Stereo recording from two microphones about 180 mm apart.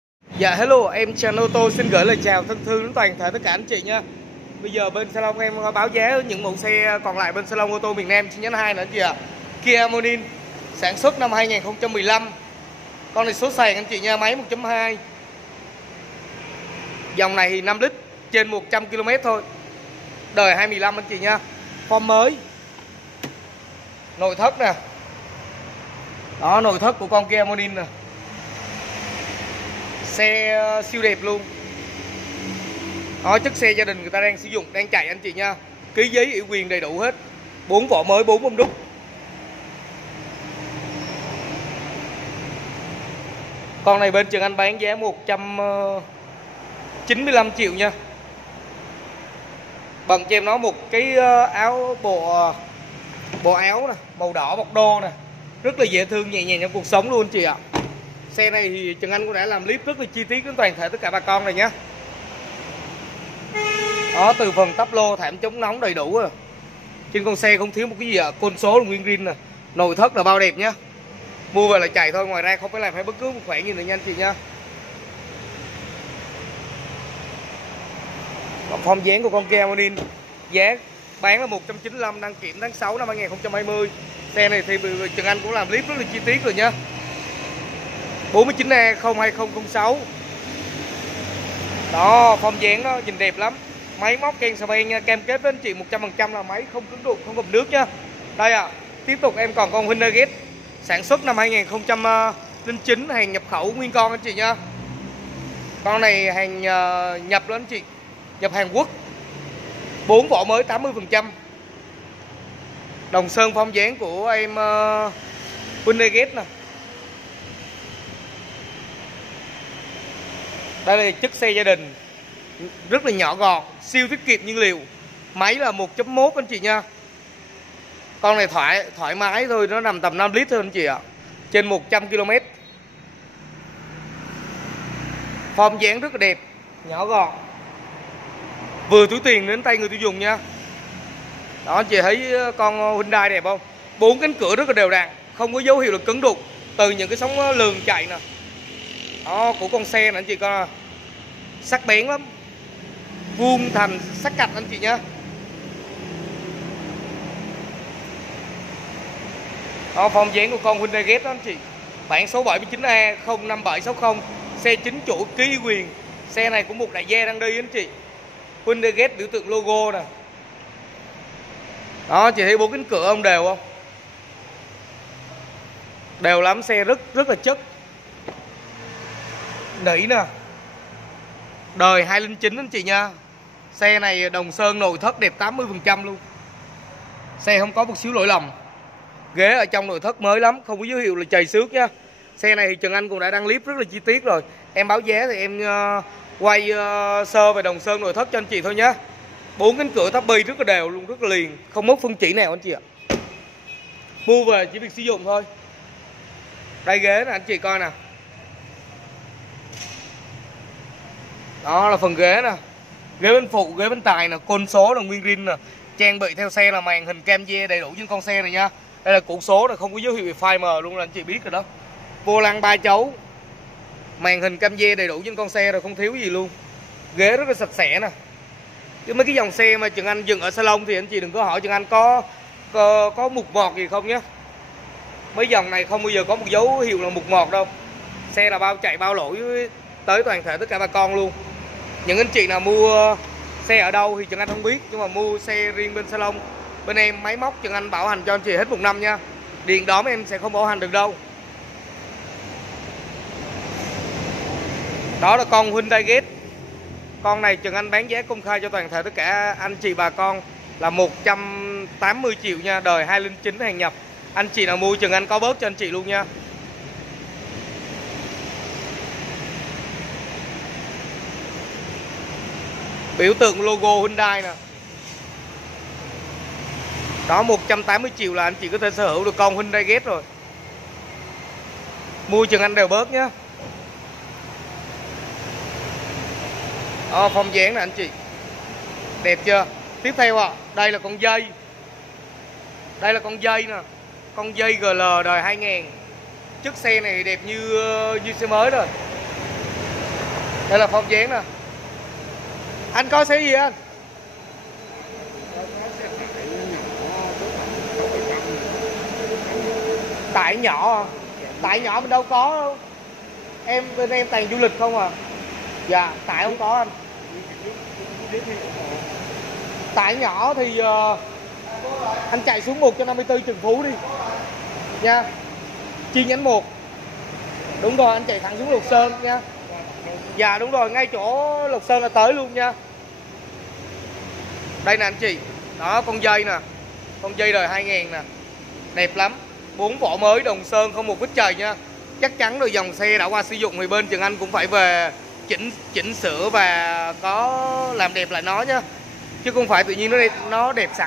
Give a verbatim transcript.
Dạ hello, em Trần Ô Tô xin gửi lời chào thân thương đến toàn thể tất cả anh chị nha. Bây giờ bên salon em có báo giá những mẫu xe còn lại bên salon ô tô miền Nam chi nhánh hai nữa anh chị ạ. À. Kia Morning sản xuất năm hai nghìn không trăm mười lăm. Con này số sàn anh chị nha, máy một chấm hai. Dòng này thì năm lít trên một trăm ki lô mét thôi. Đời hai mười lăm anh chị nha. Form mới. Nội thất nè. Đó, nội thất của con Kia Morning nè. Xe siêu đẹp luôn. Đó, chất xe gia đình người ta đang sử dụng, đang chạy anh chị nha. Ký giấy ủy quyền đầy đủ hết. bốn vỏ mới, bốn bông đúc. Con này bên Trường Anh bán giá một trăm chín mươi lăm triệu nha. Bằng cho em nó một cái áo bộ bộ áo nè, màu đỏ bọc đô nè. Rất là dễ thương, nhẹ nhàng trong cuộc sống luôn chị ạ. Xe này thì Trần Anh cũng đã làm clip rất là chi tiết đến toàn thể tất cả bà con này nhé. Đó, từ phần tắp lô, thảm chống nóng đầy đủ rồi. Trên con xe không thiếu một cái gì ạ. Côn số là nguyên zin nè. Nội thất là bao đẹp nhá. Mua về là chạy thôi, ngoài ra không phải làm hay bất cứ một khoản gì nữa nha anh chị nha. Còn form dáng của con Kia Morning giá bán là một trăm chín mươi lăm, đăng kiểm tháng sáu năm hai nghìn không trăm hai mươi. Xe này thì Trần Anh cũng làm clip rất là chi tiết rồi nha. bốn chín A không hai không không sáu. Đó, form dáng đó nhìn đẹp lắm. Máy móc Ken Spa nha, cam kết với anh chị một trăm phần trăm là máy không cứng đụng, không ngập nước nha. Đây ạ, à, tiếp tục em còn con Hyundai Getz sản xuất năm hai nghìn không trăm lẻ chín, hàng nhập khẩu nguyên con anh chị nha. Con này hàng uh, nhập đó anh chị, nhập Hàn Quốc. bốn vỏ mới tám mươi phần trăm. Đồng sơn form dáng của em uh, Hyundai Getz nè. Đây là chất xe gia đình, rất là nhỏ gọn, siêu tiết kiệm nhiên liệu. Máy là một chấm một anh chị nha. Con này thoải thoải mái thôi, nó nằm tầm năm lít thôi anh chị ạ. Trên một trăm ki lô mét. Form dáng rất là đẹp, nhỏ gọn, vừa túi tiền đến tay người tiêu dùng nha. Đó anh chị thấy con Hyundai đẹp không? Bốn cánh cửa rất là đều đặn, không có dấu hiệu là cứng đục từ những cái sóng lường chạy nè. Đó, của con xe này anh chị coi, sắc bén lắm, vuông thành sắc cạch anh chị nhé. Đó, form dáng của con Hyundai Getz đó anh chị. Bản số bảy chín A không năm bảy sáu không. Xe chính chủ ký quyền. Xe này của một đại gia đang đi anh chị. Hyundai Getz biểu tượng logo nè. Đó, chị thấy bốn cánh cửa không, đều không? Đều lắm, xe rất rất là chất. Nỉ nè. Đời hai không không chín anh chị nha. Xe này đồng sơn nội thất đẹp tám mươi phần trăm luôn. Xe không có một xíu lỗi lầm. Ghế ở trong nội thất mới lắm, không có dấu hiệu là chày xước nha. Xe này thì Trần Anh cũng đã đăng clip rất là chi tiết rồi. Em báo giá thì em uh, quay uh, sơ về đồng sơn nội thất cho anh chị thôi nhé. Bốn cánh cửa tắp bi rất là đều luôn, rất là liền, không mất phân chỉ nào anh chị ạ. Mua về chỉ việc sử dụng thôi. Đây ghế nè anh chị coi nè. Đó là phần ghế nè. Ghế bên phụ, ghế bên tài nè, côn số là nguyên rin nè. Trang bị theo xe là màn hình cam dê đầy đủ trên con xe này nha. Đây là củ số này, không có dấu hiệu bị phai mờ luôn là anh chị biết rồi đó. Vô lăng ba chấu, màn hình cam dê đầy đủ trên con xe rồi, không thiếu gì luôn. Ghế rất là sạch sẽ nè. Chứ mấy cái dòng xe mà Trần Anh dừng ở salon thì anh chị đừng có hỏi Trần Anh có có, có mục mọt gì không nhé. Mấy dòng này không bao giờ có một dấu hiệu là mục mọt đâu. Xe là bao chạy bao lỗi tới toàn thể tất cả bà con luôn. Những anh chị nào mua xe ở đâu thì Trần Anh không biết, nhưng mà mua xe riêng bên salon bên em máy móc Trần Anh bảo hành cho anh chị hết một năm nha. Điện đóm em sẽ không bảo hành được đâu. Đó là con Hyundai Getz. Con này Trần Anh bán giá công khai cho toàn thể tất cả anh chị bà con là một trăm tám mươi triệu nha, đời hai không chín hàng nhập. Anh chị nào mua Trần Anh có bớt cho anh chị luôn nha. Biểu tượng logo Hyundai nè. Đó, một trăm tám mươi triệu là anh chị có thể sở hữu được con Hyundai Getz rồi. Mua Trần Anh đều bớt nhé. Đó, phong dáng nè anh chị. Đẹp chưa? Tiếp theo à, đây là con dây. Đây là con dây nè. Con dây giê lờ đời hai nghìn. Chiếc xe này đẹp như như xe mới rồi. Đây là phong dáng nè. Anh có xe gì anh? Tải nhỏ à? Tải nhỏ mình đâu có đâu. Em bên em toàn du lịch không à. Dạ, tải không có anh. Tải nhỏ thì uh, anh chạy xuống một trăm năm mươi tư Trần Phú đi nha. Chi nhánh một. Đúng rồi, anh chạy thẳng xuống Lộc Sơn nha. Dạ đúng rồi, ngay chỗ Lộc Sơn là tới luôn nha. Đây nè anh chị. Đó, con dây nè. Con dây đời hai nghìn nè. Đẹp lắm. Bốn vỏ mới đồng sơn, không một vết chày nha. Chắc chắn rồi, dòng xe đã qua sử dụng thì bên Trần Anh cũng phải về chỉnh chỉnh sửa và có làm đẹp lại nó nha. Chứ không phải tự nhiên nó đẹp, nó đẹp sẵn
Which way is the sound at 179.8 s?
15° left (ahead or behind).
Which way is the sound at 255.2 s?
5° left (ahead or behind).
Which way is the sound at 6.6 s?
10° left (ahead or behind).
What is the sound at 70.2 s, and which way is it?
Speech, 5° left (ahead or behind).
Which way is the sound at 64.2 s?
10° left (ahead or behind).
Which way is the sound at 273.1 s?
Centre (ahead or behind).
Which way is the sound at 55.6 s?
Centre (ahead or behind).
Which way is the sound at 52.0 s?
15° left (ahead or behind).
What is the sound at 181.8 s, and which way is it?
Speech, centre (ahead or behind).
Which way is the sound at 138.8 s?
Centre (ahead or behind).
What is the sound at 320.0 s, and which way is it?
Speech, 20° left (ahead or behind).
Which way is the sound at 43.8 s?
5° left (ahead or behind).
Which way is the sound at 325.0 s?
25° left (ahead or behind).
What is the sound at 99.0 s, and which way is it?
Speech, 10° right (ahead or behind).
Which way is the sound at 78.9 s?
20° right (ahead or behind).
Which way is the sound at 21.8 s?
25° right (ahead or behind).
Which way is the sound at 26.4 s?
10° left (ahead or behind).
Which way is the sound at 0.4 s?
5° right (ahead or behind).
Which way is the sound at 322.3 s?
25° left (ahead or behind).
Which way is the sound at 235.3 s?
10° left (ahead or behind).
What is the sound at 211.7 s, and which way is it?
Speech, 5° right (ahead or behind).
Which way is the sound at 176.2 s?
Centre (ahead or behind).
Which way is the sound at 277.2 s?
5° left (ahead or behind).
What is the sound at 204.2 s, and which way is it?
A man's voice, 55° left (ahead or behind).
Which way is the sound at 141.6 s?
Centre (ahead or behind).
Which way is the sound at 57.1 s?
20° left (ahead or behind).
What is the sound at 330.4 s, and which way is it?
Speech, 10° left (ahead or behind).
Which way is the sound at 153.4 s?
Centre (ahead or behind).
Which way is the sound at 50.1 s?
5° right (ahead or behind).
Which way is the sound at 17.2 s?
5° left (ahead or behind).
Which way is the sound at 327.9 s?
30° left (ahead or behind).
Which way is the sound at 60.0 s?
15° left (ahead or behind).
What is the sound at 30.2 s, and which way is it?
A man's voice, 10° left (ahead or behind).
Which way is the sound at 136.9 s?
15° right (ahead or behind).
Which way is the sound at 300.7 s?
Centre (ahead or behind).